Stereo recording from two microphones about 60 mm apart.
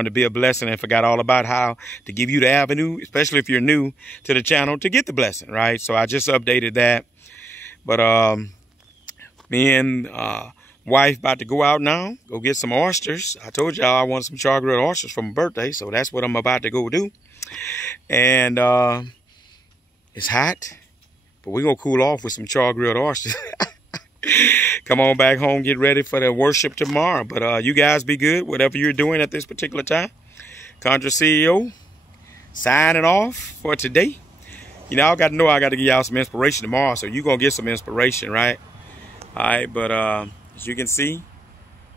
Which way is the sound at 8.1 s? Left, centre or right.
Left.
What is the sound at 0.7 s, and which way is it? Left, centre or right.
Speech, left.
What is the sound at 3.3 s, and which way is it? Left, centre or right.
Speech, left.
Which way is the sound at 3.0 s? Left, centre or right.
Left.